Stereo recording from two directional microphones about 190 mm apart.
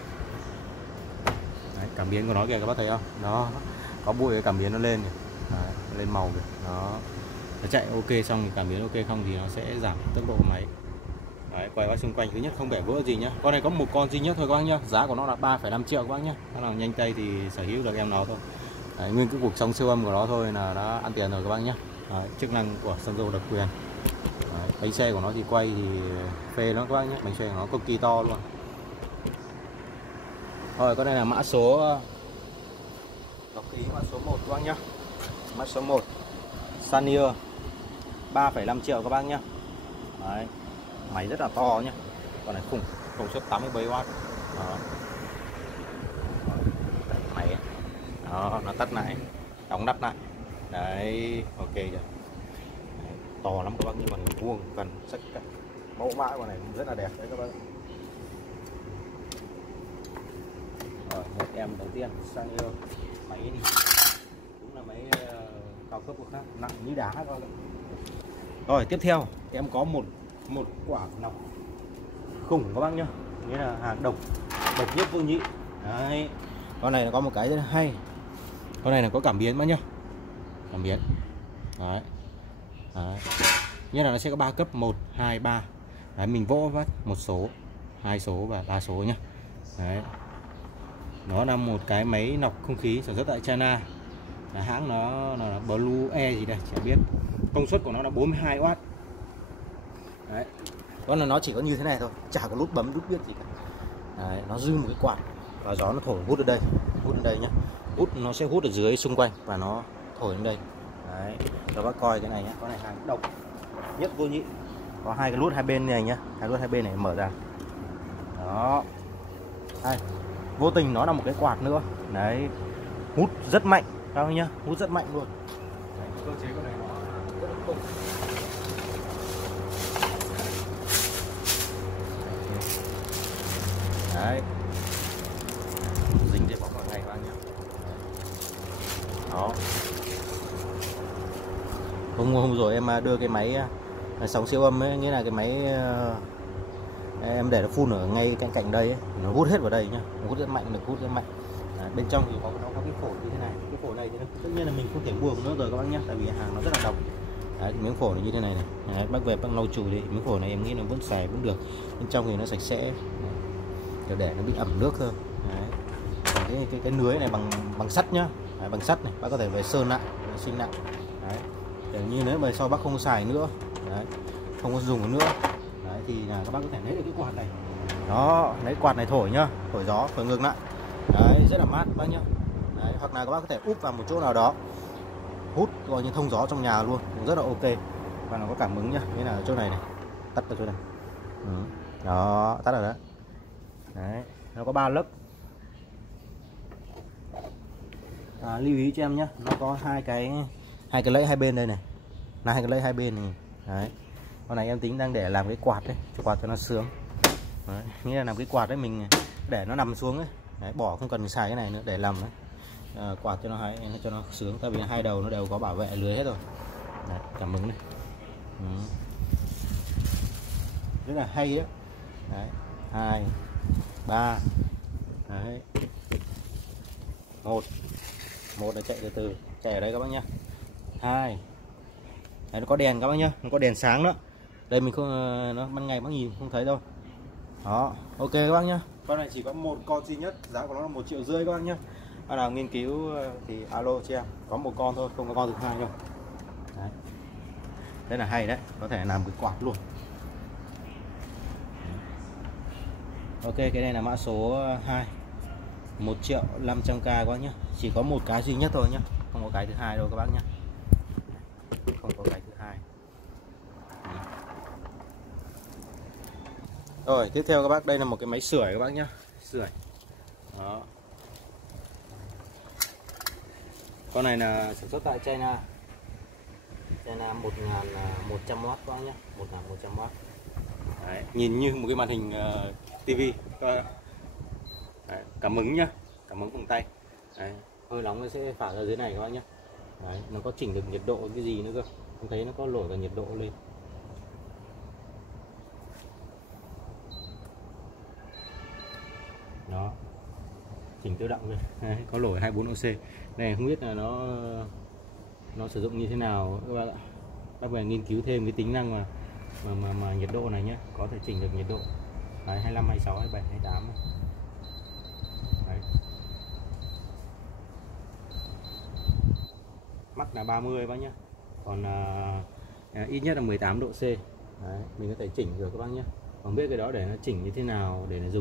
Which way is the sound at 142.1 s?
25° right (ahead or behind).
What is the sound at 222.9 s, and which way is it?
Speech, 25° right (ahead or behind).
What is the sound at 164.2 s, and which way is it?
Speech, 20° right (ahead or behind).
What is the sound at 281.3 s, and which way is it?
Speech, 35° right (ahead or behind).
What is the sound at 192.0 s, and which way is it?
Speech, 20° right (ahead or behind).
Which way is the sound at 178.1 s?
15° right (ahead or behind).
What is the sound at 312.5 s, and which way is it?
Speech, 45° right (ahead or behind).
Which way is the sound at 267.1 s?
20° right (ahead or behind).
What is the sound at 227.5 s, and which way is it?
Speech, 25° right (ahead or behind).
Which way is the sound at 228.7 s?
25° right (ahead or behind).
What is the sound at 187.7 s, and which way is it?
A man's voice, 15° right (ahead or behind).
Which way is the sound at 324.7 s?
25° right (ahead or behind).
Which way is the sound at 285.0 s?
45° right (ahead or behind).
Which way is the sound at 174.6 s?
20° right (ahead or behind).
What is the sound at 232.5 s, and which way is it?
Speech, 30° right (ahead or behind).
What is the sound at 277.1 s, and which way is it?
Speech, 45° right (ahead or behind).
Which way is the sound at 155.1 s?
20° right (ahead or behind).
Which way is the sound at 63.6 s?
20° left (ahead or behind).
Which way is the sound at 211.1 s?
20° right (ahead or behind).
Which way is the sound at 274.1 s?
40° right (ahead or behind).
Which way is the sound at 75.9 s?
30° right (ahead or behind).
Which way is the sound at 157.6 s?
20° right (ahead or behind).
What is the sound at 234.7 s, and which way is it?
Speech, 25° right (ahead or behind).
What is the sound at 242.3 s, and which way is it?
Speech, 5° left (ahead or behind).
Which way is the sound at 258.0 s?
30° right (ahead or behind).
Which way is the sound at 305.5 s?
35° right (ahead or behind).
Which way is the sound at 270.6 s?
40° right (ahead or behind).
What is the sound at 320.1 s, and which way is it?
Speech, 40° right (ahead or behind).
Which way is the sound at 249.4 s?
30° right (ahead or behind).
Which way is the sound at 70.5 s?
40° right (ahead or behind).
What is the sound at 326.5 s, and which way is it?
Speech, 40° right (ahead or behind).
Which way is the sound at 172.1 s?
25° right (ahead or behind).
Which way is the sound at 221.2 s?
25° right (ahead or behind).